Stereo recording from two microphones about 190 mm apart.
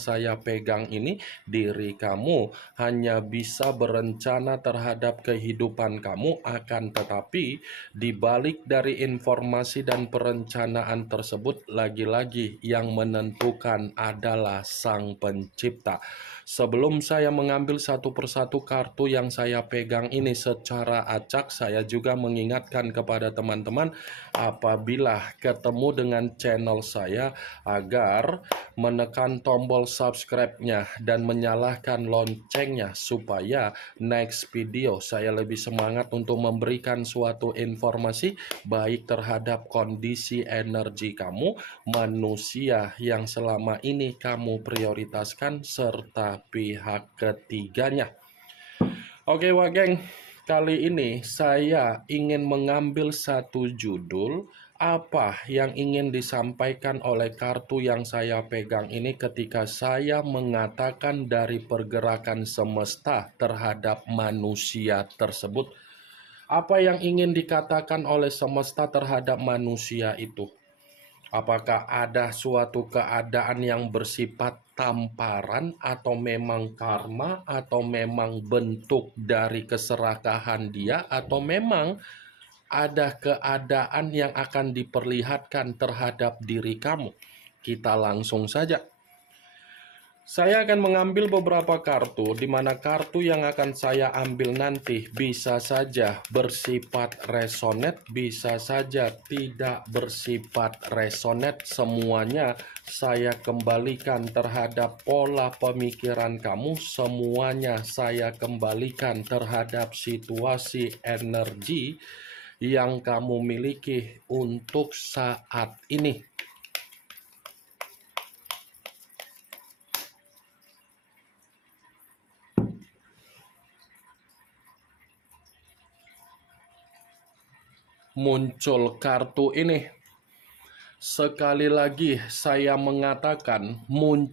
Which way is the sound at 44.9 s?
55° right (ahead or behind).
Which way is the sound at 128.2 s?
65° right (ahead or behind).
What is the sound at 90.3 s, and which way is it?
Speech, 50° right (ahead or behind).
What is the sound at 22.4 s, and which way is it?
Speech, 55° right (ahead or behind).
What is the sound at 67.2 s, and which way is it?
Speech, 50° right (ahead or behind).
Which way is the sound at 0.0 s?
60° right (ahead or behind).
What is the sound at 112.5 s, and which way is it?
Speech, 55° right (ahead or behind).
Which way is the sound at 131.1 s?
55° right (ahead or behind).